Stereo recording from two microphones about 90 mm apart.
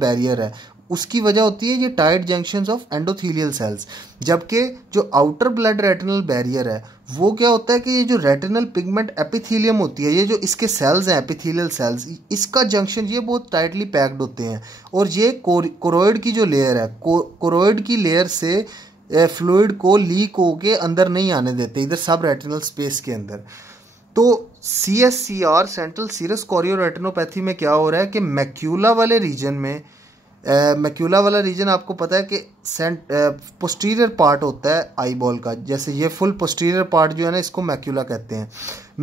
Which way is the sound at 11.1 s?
45° right (ahead or behind).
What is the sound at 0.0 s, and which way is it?
Speech, 55° right (ahead or behind).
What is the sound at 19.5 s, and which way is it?
Speech, 55° right (ahead or behind).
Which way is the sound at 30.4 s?
50° right (ahead or behind).